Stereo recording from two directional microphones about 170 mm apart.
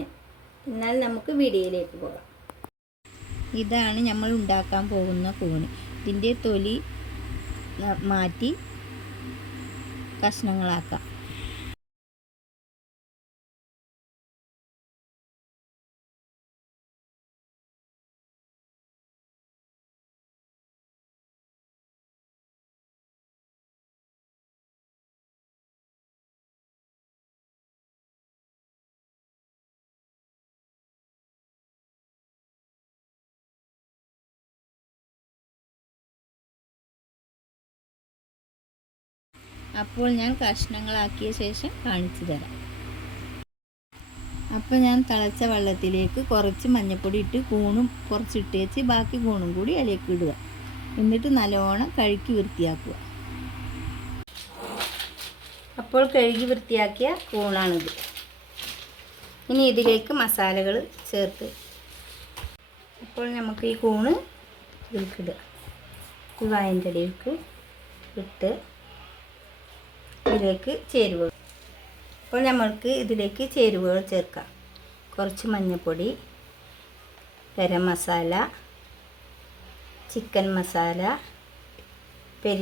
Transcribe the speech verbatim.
എന്നാൽ നമുക്ക് വീഡിയോയിലേക്ക് പോകാം. ഇതാണ് നമ്മൾ ഉണ്ടാക്കാൻ പോകുന്ന കൂൺ. ഇതിൻ്റെ തൊലി മാറ്റി കഷ്ണങ്ങളാക്കാം. അപ്പോൾ ഞാൻ കഷ്ണങ്ങളാക്കിയ ശേഷം കാണിച്ചു തരാം. അപ്പോൾ ഞാൻ തിളച്ച വെള്ളത്തിലേക്ക് കുറച്ച് മഞ്ഞൾപ്പൊടി ഇട്ട് കൂണും കുറച്ചിട്ട് വെച്ച് ബാക്കി കൂണും കൂടി അതിലേക്ക് ഇടുക. എന്നിട്ട് നല്ലോണം കഴുകി വൃത്തിയാക്കുക. അപ്പോൾ കഴുകി വൃത്തിയാക്കിയ കൂണാണിത്. ഇനി ഇതിലേക്ക് മസാലകൾ ചേർത്ത് അപ്പോൾ നമുക്ക് ഈ കൂണ് ഇതിൽക്കിടുക. ഈ വായൻ്റെ ഇടയിലേക്ക് ഇട്ട് ഇതിലേക്ക് ചേരുവകൾ. അപ്പോൾ നമ്മൾക്ക് ഇതിലേക്ക് ചേരുവകൾ ചേർക്കാം. കുറച്ച് മഞ്ഞൾപ്പൊടി, ഗരം മസാല, ചിക്കൻ മസാല, പെരി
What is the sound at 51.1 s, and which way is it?
Speech, 45° left (ahead or behind).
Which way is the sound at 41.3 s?
35° left (ahead or behind).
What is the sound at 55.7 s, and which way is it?
A woman's voice, 25° left (ahead or behind).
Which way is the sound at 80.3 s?
20° left (ahead or behind).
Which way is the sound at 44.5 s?
45° left (ahead or behind).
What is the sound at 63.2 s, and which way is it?
Speech, centre (ahead or behind).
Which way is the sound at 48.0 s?
45° left (ahead or behind).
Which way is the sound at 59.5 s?
25° left (ahead or behind).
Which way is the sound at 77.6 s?
20° left (ahead or behind).